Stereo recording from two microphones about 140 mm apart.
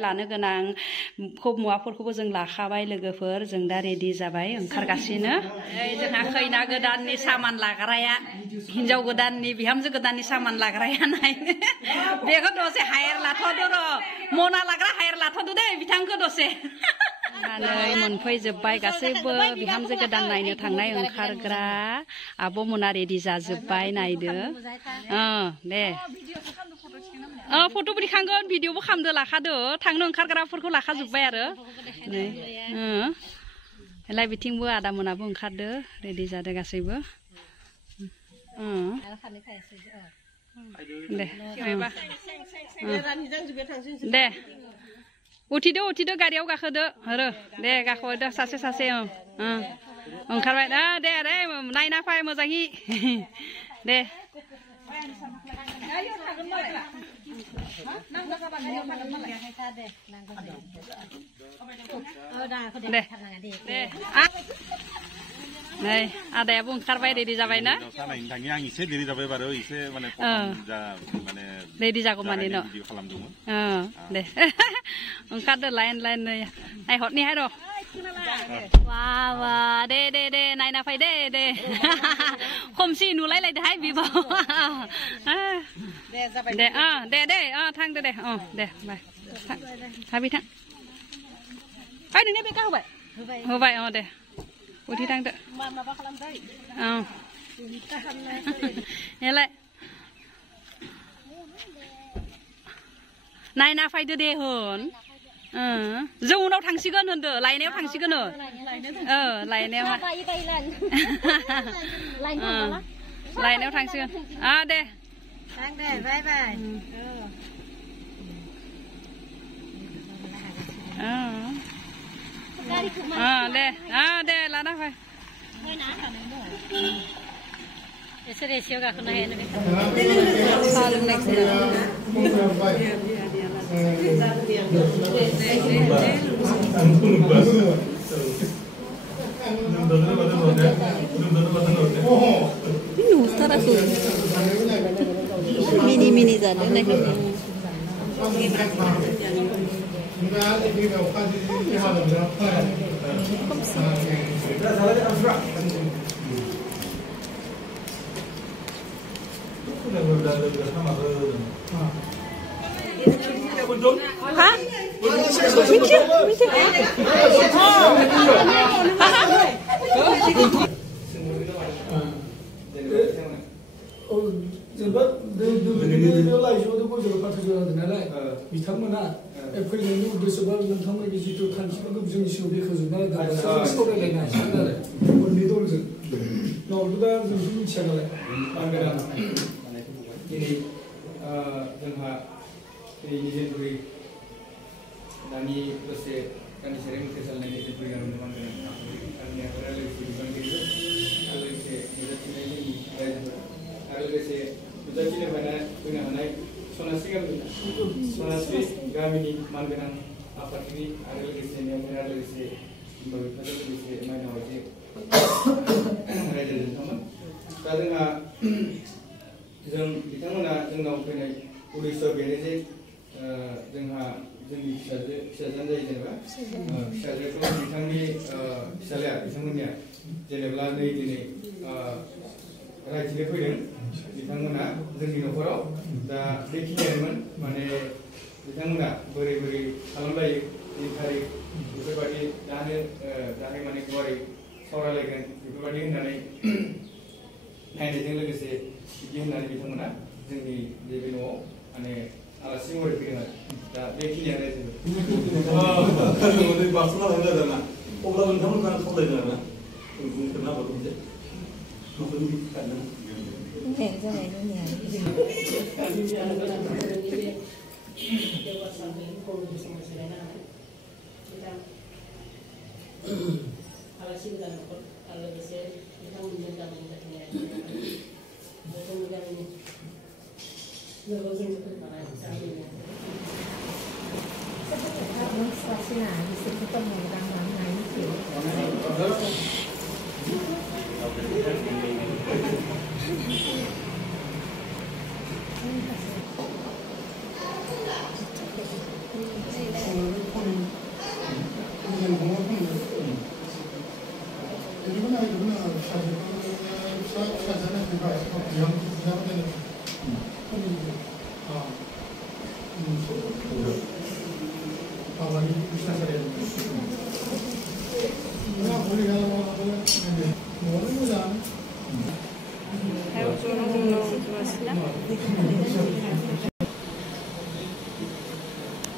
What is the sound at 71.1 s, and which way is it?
Speech, 15° right (ahead or behind).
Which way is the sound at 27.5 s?
5° right (ahead or behind).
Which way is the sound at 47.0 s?
Centre (ahead or behind).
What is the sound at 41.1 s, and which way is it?
A woman's voice, 5° right (ahead or behind).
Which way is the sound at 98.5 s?
5° right (ahead or behind).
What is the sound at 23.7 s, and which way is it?
A woman's voice, 5° right (ahead or behind).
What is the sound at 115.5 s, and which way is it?
Speech, 25° right (ahead or behind).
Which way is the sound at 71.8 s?
5° right (ahead or behind).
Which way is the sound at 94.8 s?
10° right (ahead or behind).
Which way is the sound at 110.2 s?
75° left (ahead or behind).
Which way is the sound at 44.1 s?
5° left (ahead or behind).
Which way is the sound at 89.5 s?
10° right (ahead or behind).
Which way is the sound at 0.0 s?
Centre (ahead or behind).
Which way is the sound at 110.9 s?
5° right (ahead or behind).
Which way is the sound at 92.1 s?
20° right (ahead or behind).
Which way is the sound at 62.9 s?
Centre (ahead or behind).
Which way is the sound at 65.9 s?
5° right (ahead or behind).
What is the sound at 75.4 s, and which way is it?
Speech, 10° right (ahead or behind).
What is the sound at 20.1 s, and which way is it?
A man's voice, 10° right (ahead or behind).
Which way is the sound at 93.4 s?
5° right (ahead or behind).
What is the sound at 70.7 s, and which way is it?
Speech, centre (ahead or behind).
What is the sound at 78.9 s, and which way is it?
Music, 5° right (ahead or behind).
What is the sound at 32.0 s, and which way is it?
A woman's voice, 50° left (ahead or behind).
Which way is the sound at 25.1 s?
5° right (ahead or behind).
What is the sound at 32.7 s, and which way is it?
A woman's voice, 10° right (ahead or behind).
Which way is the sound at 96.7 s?
5° right (ahead or behind).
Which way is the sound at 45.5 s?
Centre (ahead or behind).